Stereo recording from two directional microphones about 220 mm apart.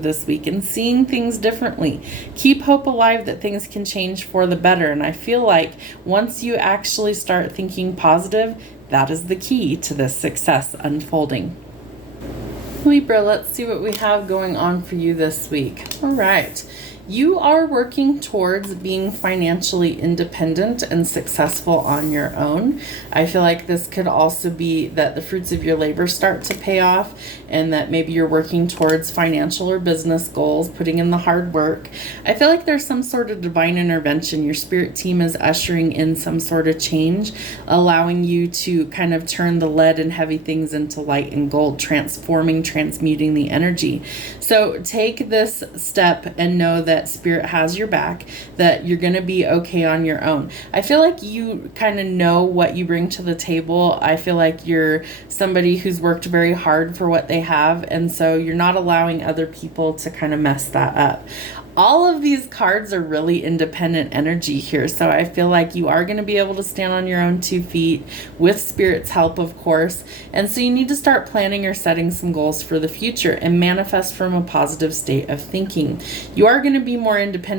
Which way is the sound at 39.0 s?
40° right (ahead or behind).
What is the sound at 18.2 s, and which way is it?
Speech, 45° right (ahead or behind).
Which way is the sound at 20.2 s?
45° right (ahead or behind).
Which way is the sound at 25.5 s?
45° right (ahead or behind).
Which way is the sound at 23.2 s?
45° right (ahead or behind).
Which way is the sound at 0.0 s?
35° right (ahead or behind).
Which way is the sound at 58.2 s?
40° right (ahead or behind).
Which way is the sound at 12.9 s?
40° right (ahead or behind).